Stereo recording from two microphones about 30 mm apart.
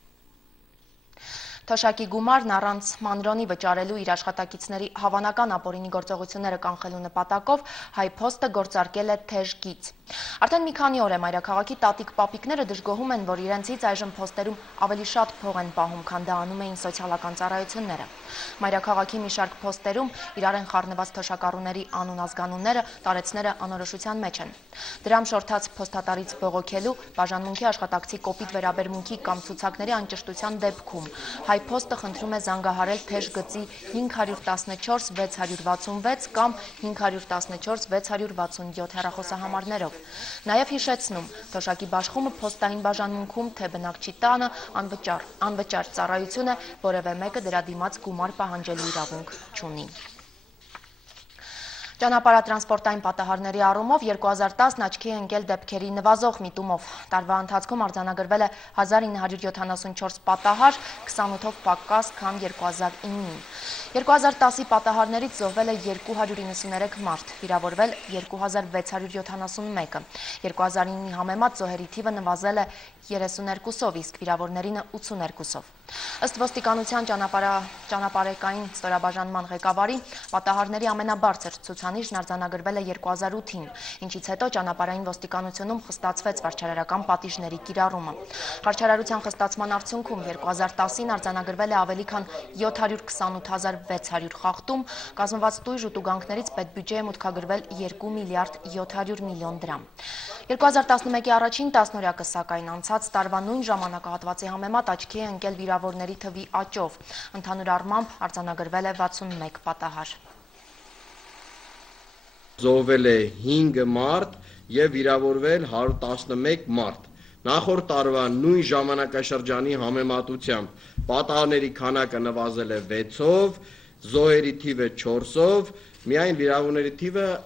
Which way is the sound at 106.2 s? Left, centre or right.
Centre.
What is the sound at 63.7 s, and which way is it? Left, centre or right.
A woman's voice, centre.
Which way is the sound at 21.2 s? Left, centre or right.
Centre.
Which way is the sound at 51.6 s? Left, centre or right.
Centre.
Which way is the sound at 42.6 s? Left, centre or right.
Centre.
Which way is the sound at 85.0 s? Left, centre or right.
Centre.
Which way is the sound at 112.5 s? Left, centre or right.
Left.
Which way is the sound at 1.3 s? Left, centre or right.
Centre.